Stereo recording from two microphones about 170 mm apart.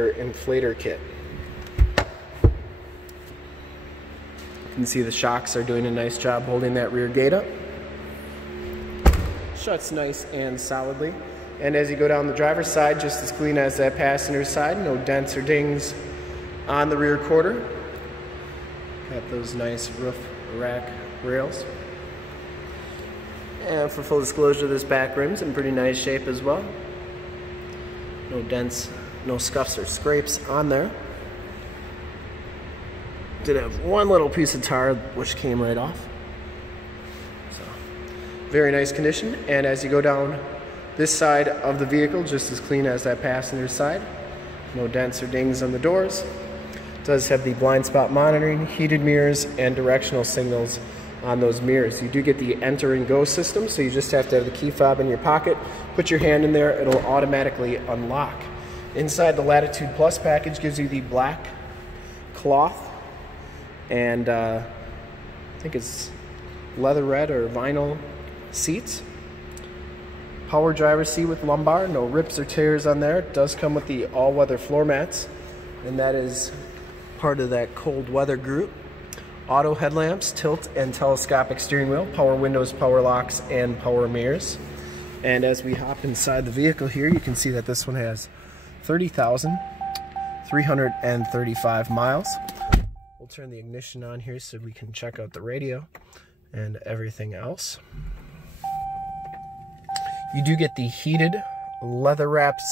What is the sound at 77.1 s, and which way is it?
A man's voice, 15° left (ahead or behind).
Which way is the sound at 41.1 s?
Centre (ahead or behind).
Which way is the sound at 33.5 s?
5° right (ahead or behind).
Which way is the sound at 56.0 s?
5° right (ahead or behind).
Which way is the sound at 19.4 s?
Centre (ahead or behind).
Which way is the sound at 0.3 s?
10° right (ahead or behind).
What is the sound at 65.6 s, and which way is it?
Speech, 5° right (ahead or behind).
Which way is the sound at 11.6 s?
10° right (ahead or behind).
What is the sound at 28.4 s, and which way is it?
A man's voice, 5° right (ahead or behind).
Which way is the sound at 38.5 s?
Centre (ahead or behind).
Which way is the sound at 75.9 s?
30° right (ahead or behind).